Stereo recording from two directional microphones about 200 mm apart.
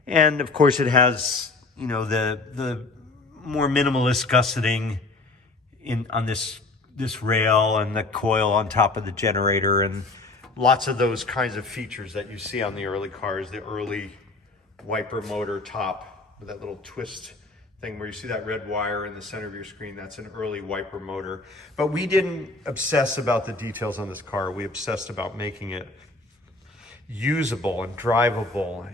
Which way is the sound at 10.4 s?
Centre (ahead or behind).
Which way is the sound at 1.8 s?
5° left (ahead or behind).